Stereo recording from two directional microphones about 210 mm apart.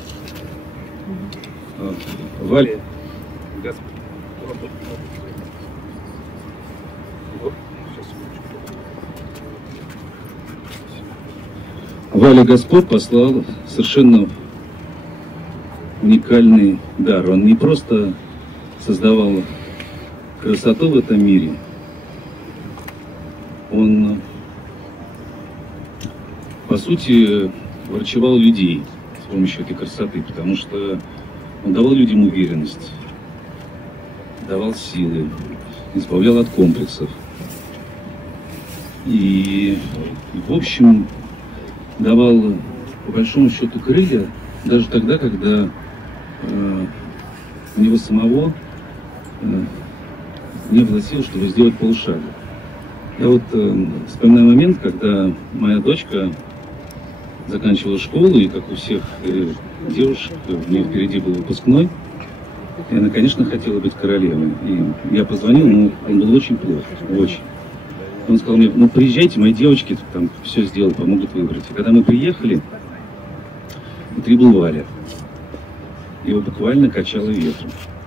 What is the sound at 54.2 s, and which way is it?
A man's voice, 15° left (ahead or behind).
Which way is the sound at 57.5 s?
Centre (ahead or behind).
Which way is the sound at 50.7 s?
15° left (ahead or behind).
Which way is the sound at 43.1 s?
15° left (ahead or behind).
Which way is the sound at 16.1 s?
10° left (ahead or behind).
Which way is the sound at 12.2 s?
Centre (ahead or behind).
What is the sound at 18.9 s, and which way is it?
Speech, 10° left (ahead or behind).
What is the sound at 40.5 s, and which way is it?
Speech, centre (ahead or behind).